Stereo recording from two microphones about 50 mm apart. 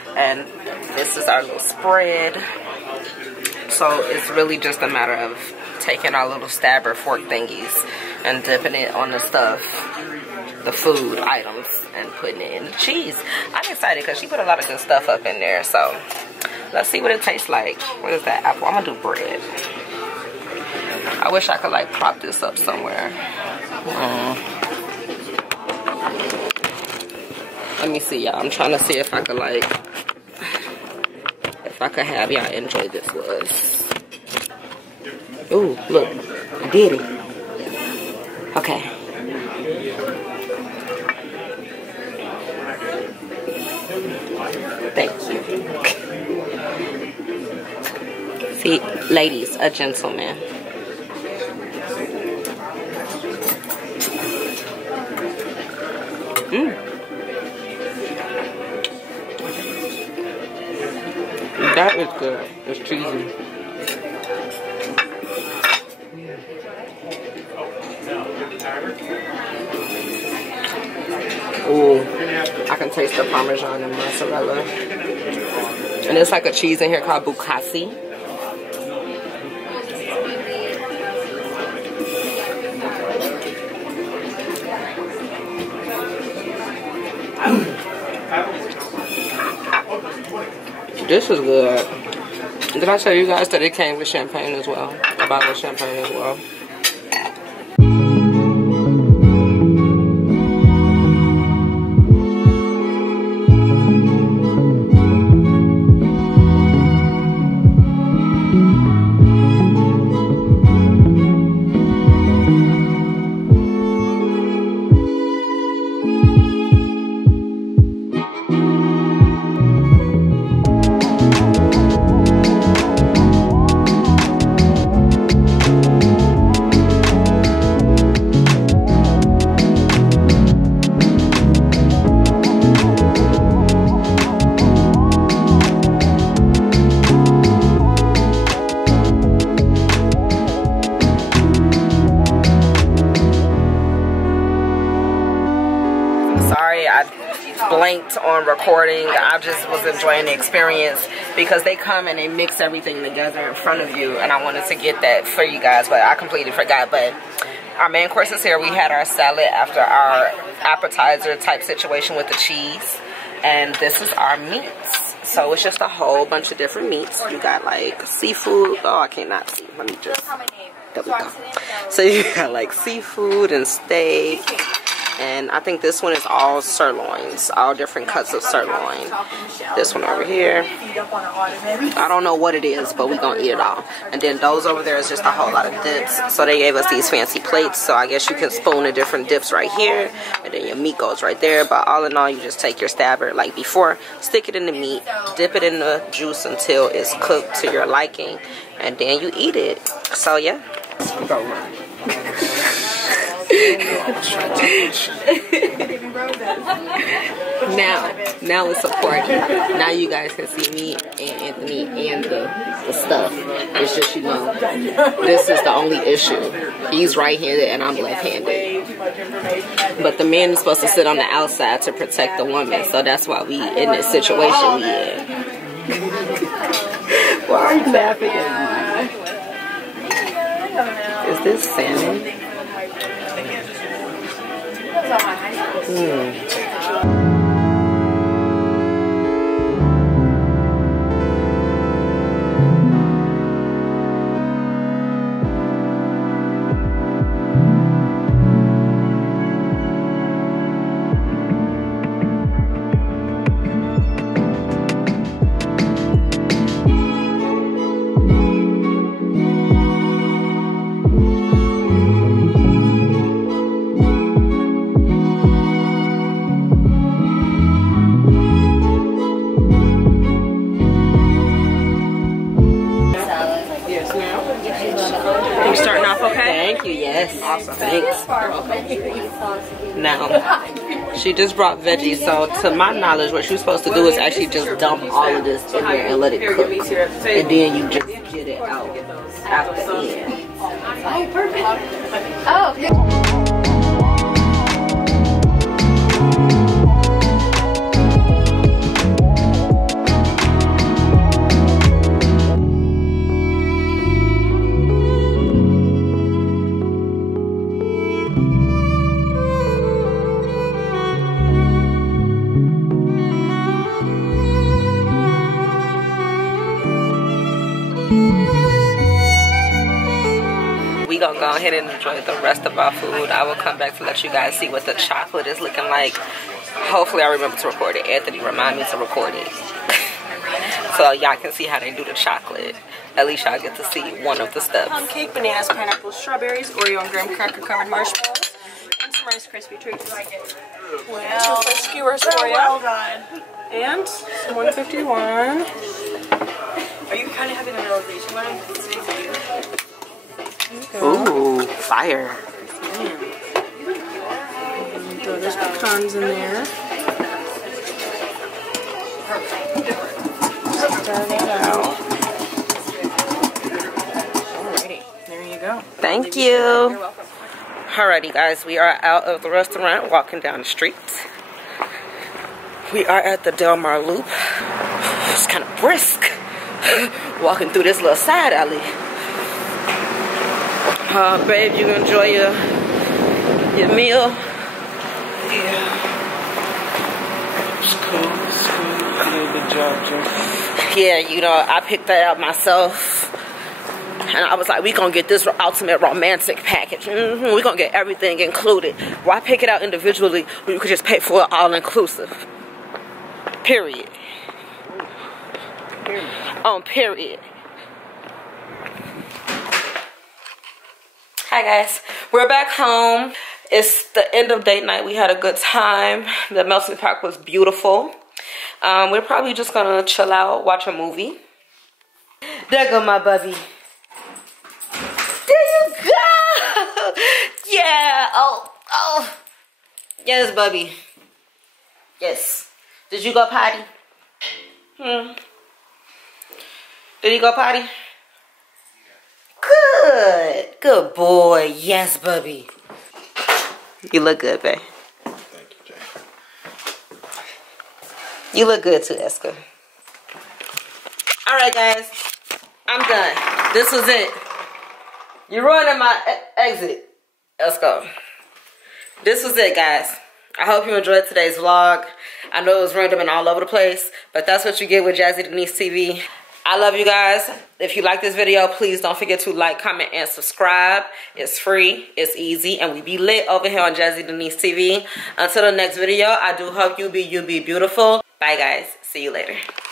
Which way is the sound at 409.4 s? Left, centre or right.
Left.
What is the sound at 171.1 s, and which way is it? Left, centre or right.
Speech, centre.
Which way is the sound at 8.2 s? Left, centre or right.
Right.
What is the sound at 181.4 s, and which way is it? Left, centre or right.
Speech, left.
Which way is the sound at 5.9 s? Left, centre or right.
Centre.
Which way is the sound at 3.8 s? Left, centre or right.
Centre.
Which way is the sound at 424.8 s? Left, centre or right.
Right.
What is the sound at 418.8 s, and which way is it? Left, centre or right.
Speech, centre.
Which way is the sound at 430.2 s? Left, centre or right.
Centre.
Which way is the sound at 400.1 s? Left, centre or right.
Right.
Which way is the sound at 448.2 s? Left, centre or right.
Centre.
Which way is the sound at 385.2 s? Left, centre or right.
Left.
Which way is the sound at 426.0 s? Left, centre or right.
Left.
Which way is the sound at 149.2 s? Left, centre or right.
Centre.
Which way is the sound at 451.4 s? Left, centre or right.
Centre.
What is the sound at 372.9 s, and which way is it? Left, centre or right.
Speech, centre.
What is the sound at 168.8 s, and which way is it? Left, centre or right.
Speech, right.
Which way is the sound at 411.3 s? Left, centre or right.
Centre.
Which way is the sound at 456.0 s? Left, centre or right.
Centre.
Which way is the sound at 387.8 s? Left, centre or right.
Left.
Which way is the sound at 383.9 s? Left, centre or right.
Right.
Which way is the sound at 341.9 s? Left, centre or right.
Centre.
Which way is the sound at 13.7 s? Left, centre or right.
Centre.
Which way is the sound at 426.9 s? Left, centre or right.
Centre.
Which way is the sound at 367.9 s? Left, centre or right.
Centre.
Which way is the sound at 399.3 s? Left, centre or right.
Centre.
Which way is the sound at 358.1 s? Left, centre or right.
Centre.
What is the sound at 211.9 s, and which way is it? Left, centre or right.
Speech, right.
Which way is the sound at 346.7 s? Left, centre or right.
Left.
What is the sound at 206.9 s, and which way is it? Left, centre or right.
Speech, right.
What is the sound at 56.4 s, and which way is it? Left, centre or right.
Music, centre.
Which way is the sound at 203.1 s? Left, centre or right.
Centre.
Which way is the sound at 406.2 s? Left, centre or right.
Left.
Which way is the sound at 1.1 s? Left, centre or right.
Right.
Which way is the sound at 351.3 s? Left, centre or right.
Left.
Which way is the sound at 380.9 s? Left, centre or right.
Right.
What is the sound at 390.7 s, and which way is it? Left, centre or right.
Speech, centre.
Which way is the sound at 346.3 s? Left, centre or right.
Centre.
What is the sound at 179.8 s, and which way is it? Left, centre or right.
Speech, centre.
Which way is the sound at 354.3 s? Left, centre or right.
Left.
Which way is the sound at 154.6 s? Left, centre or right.
Centre.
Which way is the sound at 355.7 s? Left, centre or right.
Centre.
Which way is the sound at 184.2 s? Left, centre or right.
Centre.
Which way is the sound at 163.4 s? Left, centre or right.
Right.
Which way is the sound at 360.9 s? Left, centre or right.
Centre.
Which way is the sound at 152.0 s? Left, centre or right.
Right.